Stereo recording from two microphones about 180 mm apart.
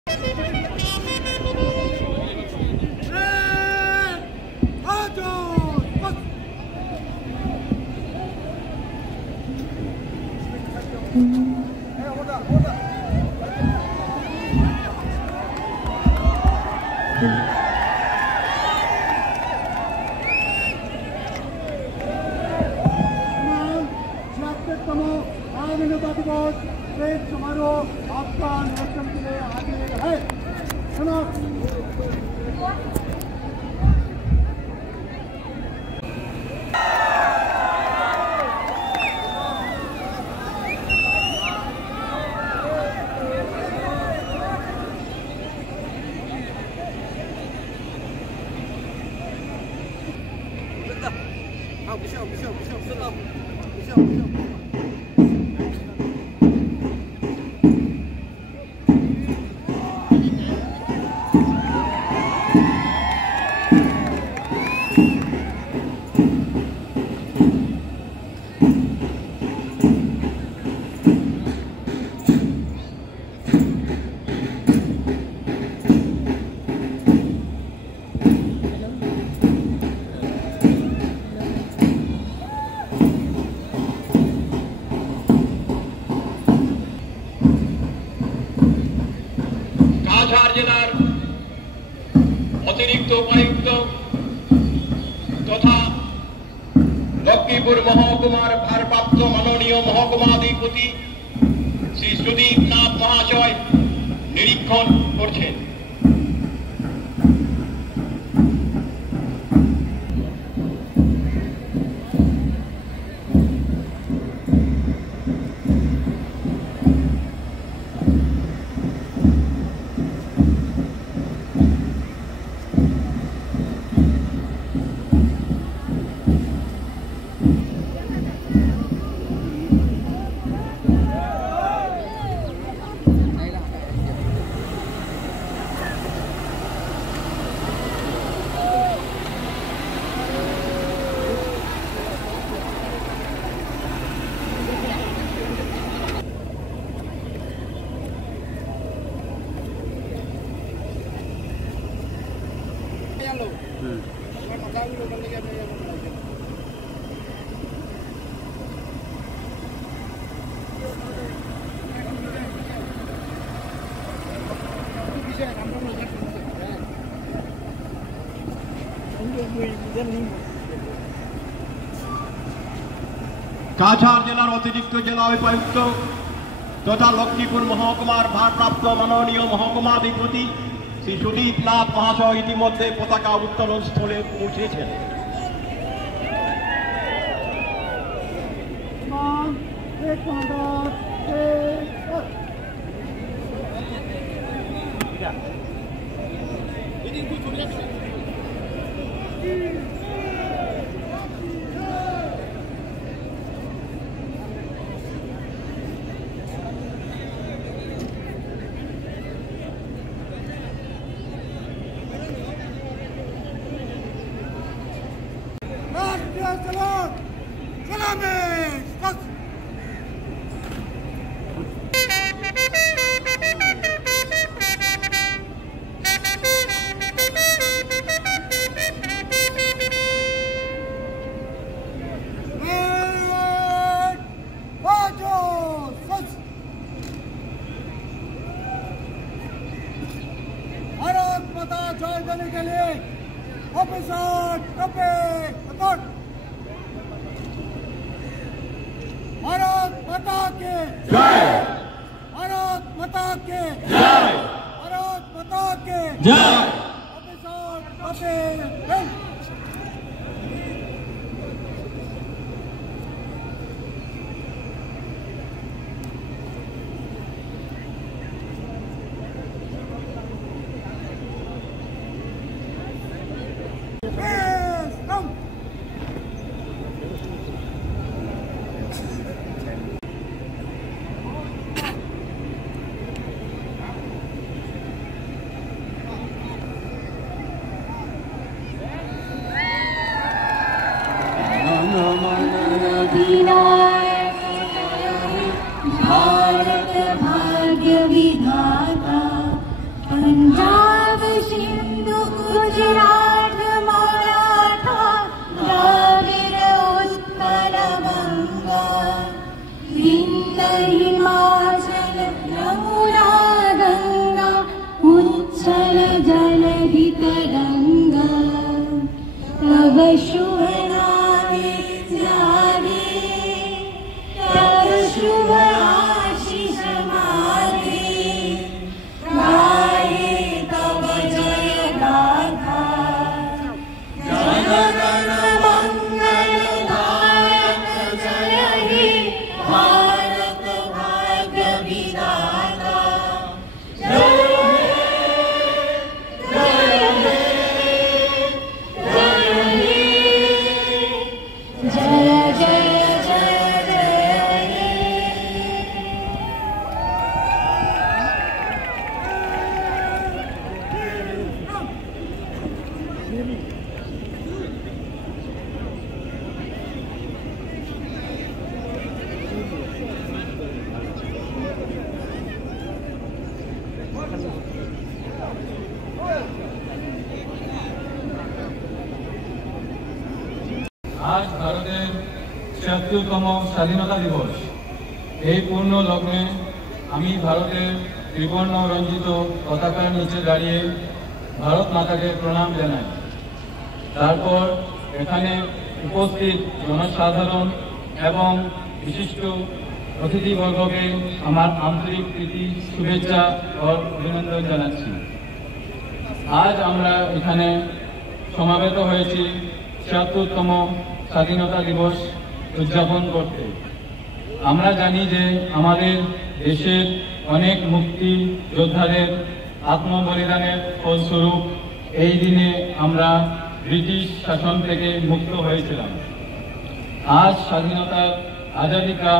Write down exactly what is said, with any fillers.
समारोह आपका निरीक्षण के लिए आगे है।啊，不行不行不行，知道？不行不行。 জেলার অতিরিক্ত উপায়ুক্ত তথা লক্ষ্মীপুর মহকুমার ভারপ্রাপ্ত মাননীয় মহকুমাধিপতি শ্রী সুদীপ নাথ মহাশয় নিরীক্ষণ করছেন। কাছাড় জেলার অতিরিক্ত জেলা উপায়ুক্ত তথা লক্ষ্মীপুর মহকুমার ভারপ্রাপ্ত মাননীয় মহকুমাধিপতি শ্রী সুদীপ নাথ মহাশয় ইতিমধ্যে পতাকা উত্তোলন স্থলে পৌঁছেছেন। भारत माता जय देने के लिए ऑफिसर टोपे उतर। भारत माता के जय, भारत माता के जय, भारत माता के जय। ऑफिसर टोपे भारत भाग्य विधाता पंजाब सिंधु गुजरात मराठा द्राविड़ उत्कल गंगा विंध्य हिमाचल यमुना गंगा उच्चल जलधि तरंगा तव शुभ नामे जागे तव शुभ आशीष मागे गाये तव जय गाथा जन गण मंगलदायक जय हे भारत भाग्य विधाता जय आज भारतेर छियात्तरतम स्वाधीनता दिवस এই পূর্ণ লগ্নে আমি ভারতের ত্রিবর্ণ রঞ্জিত পতাকার নিচে দাঁড়িয়ে ভারত মাতাকে প্রণাম জানাই। তারপর এখানে উপস্থিত জনসাধারণ এবং বিশিষ্ট অতিথিবর্গকে আমার আন্তরিক প্রীতি শুভেচ্ছা ও অভিনন্দন জানাচ্ছি। আজ আমরা এখানে সমাবেত হয়েছি ছিয়াত্তরতম স্বাধীনতা দিবস উদযাপন করতে। আমরা জানি যে আমাদের দেশের অনেক মুক্তি যোদ্ধাদের আত্মবলিদানের ফলস্বরূপ এই দিনে আমরা ব্রিটিশ শাসন থেকে মুক্ত হয়েছিলাম। আজ স্বাধীনতার আজাদী কা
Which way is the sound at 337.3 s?
10° right (ahead or behind).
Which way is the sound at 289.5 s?
55° right (ahead or behind).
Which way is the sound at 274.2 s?
15° left (ahead or behind).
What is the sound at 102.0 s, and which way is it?
A man's voice, 50° left (ahead or behind).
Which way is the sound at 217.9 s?
20° left (ahead or behind).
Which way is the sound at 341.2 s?
45° right (ahead or behind).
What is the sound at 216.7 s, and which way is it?
Vehicle, 20° left (ahead or behind).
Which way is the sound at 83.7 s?
50° right (ahead or behind).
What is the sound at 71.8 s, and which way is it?
Music, 65° right (ahead or behind).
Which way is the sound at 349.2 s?
40° right (ahead or behind).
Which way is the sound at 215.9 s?
25° left (ahead or behind).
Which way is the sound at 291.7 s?
55° right (ahead or behind).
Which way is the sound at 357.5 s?
45° right (ahead or behind).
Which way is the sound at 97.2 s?
60° left (ahead or behind).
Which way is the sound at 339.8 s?
40° right (ahead or behind).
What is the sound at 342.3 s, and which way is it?
Chant, 45° right (ahead or behind).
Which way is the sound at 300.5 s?
45° right (ahead or behind).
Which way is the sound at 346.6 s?
15° right (ahead or behind).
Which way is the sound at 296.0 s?
50° right (ahead or behind).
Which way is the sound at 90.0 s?
60° left (ahead or behind).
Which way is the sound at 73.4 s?
65° right (ahead or behind).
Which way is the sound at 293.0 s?
50° right (ahead or behind).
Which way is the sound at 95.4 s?
60° left (ahead or behind).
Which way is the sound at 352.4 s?
45° right (ahead or behind).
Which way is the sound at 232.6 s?
60° left (ahead or behind).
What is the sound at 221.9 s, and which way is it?
Vehicle, 20° left (ahead or behind).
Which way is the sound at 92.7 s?
60° left (ahead or behind).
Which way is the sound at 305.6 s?
45° right (ahead or behind).